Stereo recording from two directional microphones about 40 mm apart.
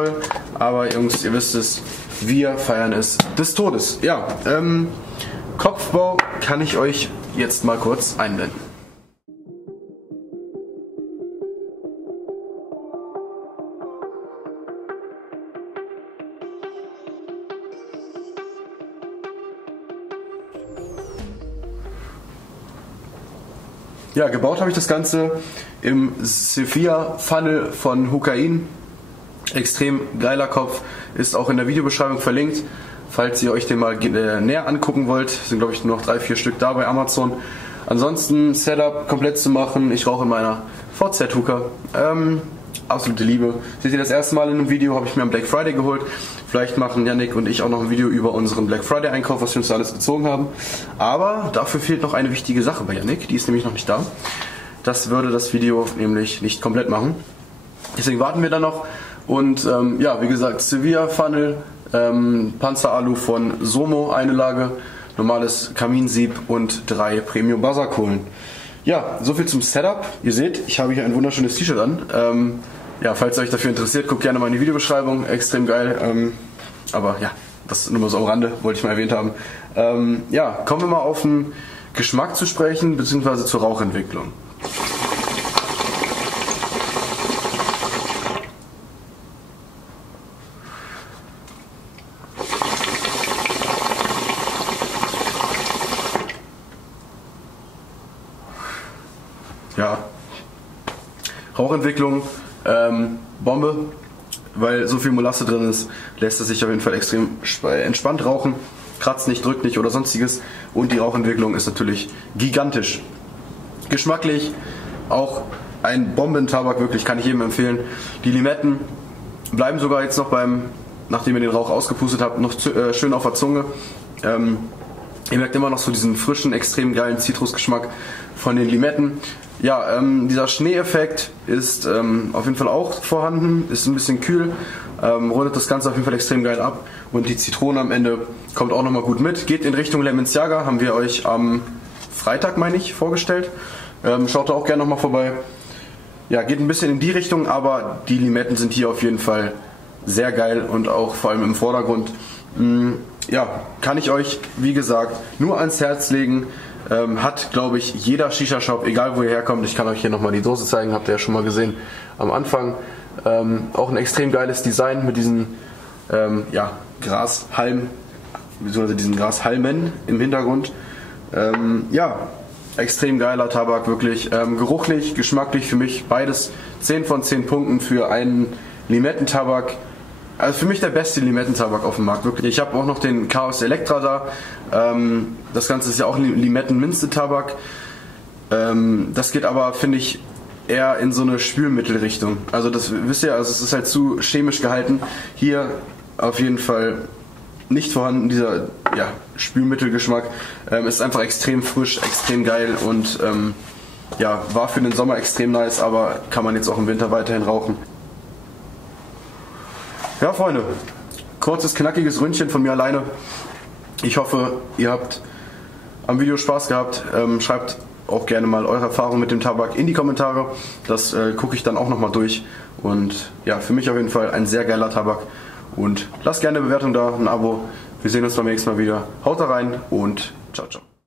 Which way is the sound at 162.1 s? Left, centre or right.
Left.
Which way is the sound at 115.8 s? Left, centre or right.
Left.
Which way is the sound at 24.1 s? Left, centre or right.
Left.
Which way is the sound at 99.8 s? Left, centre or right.
Left.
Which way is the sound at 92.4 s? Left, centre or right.
Centre.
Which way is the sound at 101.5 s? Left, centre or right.
Left.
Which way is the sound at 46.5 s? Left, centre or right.
Left.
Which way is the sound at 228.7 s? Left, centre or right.
Left.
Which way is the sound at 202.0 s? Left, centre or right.
Left.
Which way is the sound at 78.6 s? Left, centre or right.
Left.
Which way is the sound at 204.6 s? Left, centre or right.
Left.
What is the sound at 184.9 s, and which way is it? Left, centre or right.
Speech, left.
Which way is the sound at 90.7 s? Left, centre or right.
Left.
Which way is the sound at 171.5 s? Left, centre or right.
Centre.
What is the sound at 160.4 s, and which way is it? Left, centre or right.
Speech, left.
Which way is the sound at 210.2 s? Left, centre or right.
Left.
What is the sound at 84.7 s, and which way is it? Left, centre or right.
Water, centre.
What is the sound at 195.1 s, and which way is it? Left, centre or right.
Speech, left.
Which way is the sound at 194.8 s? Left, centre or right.
Left.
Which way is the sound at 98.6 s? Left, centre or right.
Left.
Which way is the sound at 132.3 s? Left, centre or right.
Left.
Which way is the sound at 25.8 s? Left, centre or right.
Left.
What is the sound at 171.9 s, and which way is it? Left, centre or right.
A man's voice, left.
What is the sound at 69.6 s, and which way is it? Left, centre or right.
A man's voice, left.